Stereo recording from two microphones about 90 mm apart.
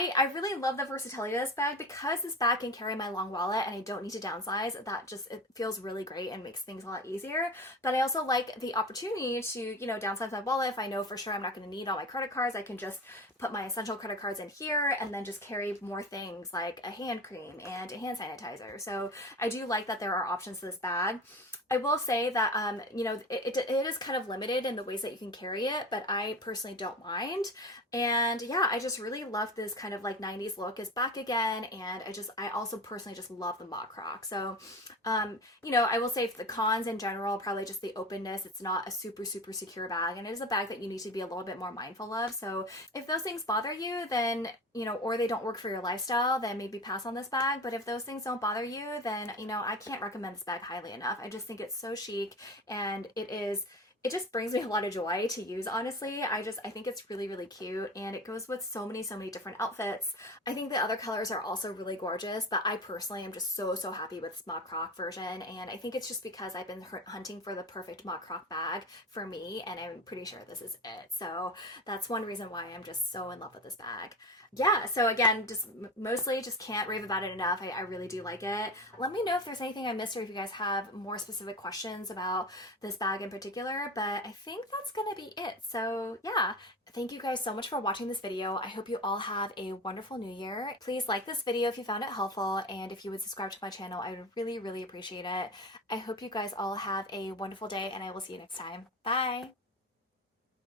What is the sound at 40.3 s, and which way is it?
A woman's voice, 45° left (ahead or behind).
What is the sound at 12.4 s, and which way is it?
A woman's voice, 35° left (ahead or behind).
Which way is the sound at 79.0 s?
55° left (ahead or behind).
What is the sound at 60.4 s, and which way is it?
A woman's voice, 45° left (ahead or behind).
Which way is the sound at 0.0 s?
45° left (ahead or behind).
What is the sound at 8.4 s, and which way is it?
A woman's voice, 50° left (ahead or behind).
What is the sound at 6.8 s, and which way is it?
A woman's voice, 30° left (ahead or behind).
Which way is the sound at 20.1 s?
35° left (ahead or behind).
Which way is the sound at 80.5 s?
60° left (ahead or behind).